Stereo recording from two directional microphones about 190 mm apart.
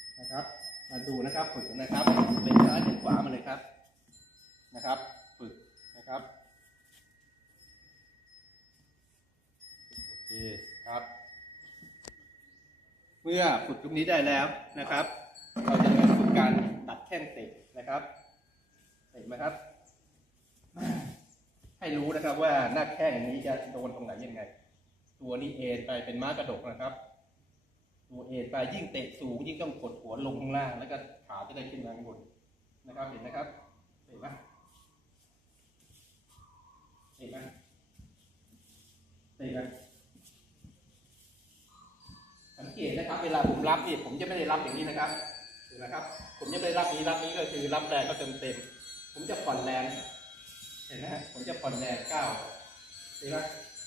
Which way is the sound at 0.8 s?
10° right (ahead or behind).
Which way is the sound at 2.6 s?
Centre (ahead or behind).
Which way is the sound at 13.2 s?
25° right (ahead or behind).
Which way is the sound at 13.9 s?
5° right (ahead or behind).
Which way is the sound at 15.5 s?
15° right (ahead or behind).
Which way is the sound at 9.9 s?
35° right (ahead or behind).